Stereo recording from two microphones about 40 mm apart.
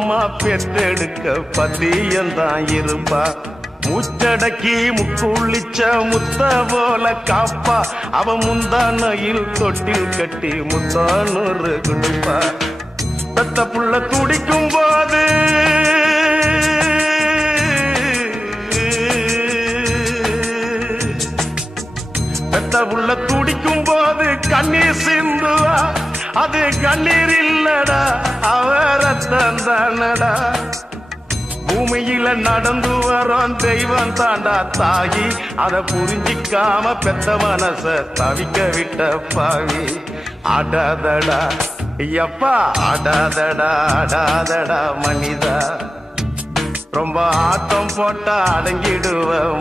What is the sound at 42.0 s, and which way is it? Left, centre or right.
Speech, right.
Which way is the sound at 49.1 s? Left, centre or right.
Centre.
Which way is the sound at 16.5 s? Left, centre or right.
Centre.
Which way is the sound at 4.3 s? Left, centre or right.
Centre.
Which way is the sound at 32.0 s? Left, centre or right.
Right.